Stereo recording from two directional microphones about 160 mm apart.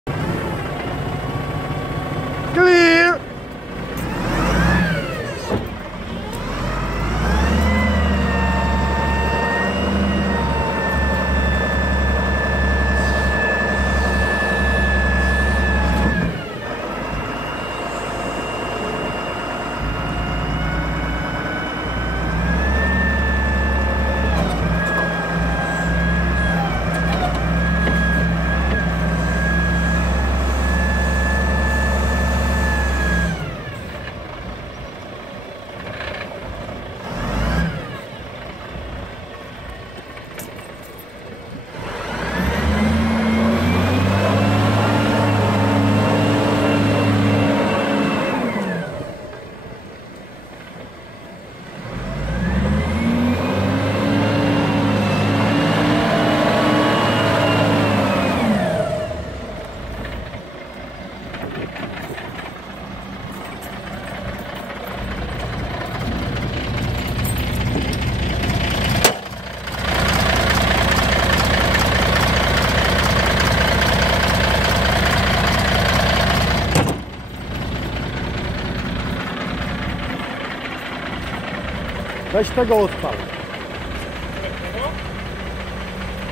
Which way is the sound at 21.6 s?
15° right (ahead or behind).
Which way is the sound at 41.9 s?
Centre (ahead or behind).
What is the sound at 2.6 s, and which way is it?
Vehicle, centre (ahead or behind).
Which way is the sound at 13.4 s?
15° right (ahead or behind).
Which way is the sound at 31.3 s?
15° right (ahead or behind).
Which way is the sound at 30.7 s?
25° right (ahead or behind).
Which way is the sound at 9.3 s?
10° right (ahead or behind).